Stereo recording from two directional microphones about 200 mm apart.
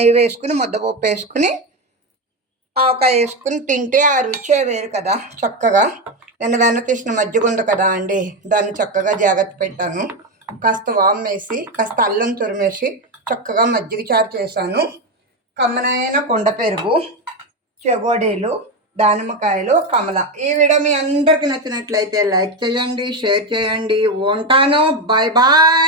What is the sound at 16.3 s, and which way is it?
A woman's voice, 40° right (ahead or behind).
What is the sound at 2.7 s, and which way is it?
Speech, 30° right (ahead or behind).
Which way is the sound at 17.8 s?
35° right (ahead or behind).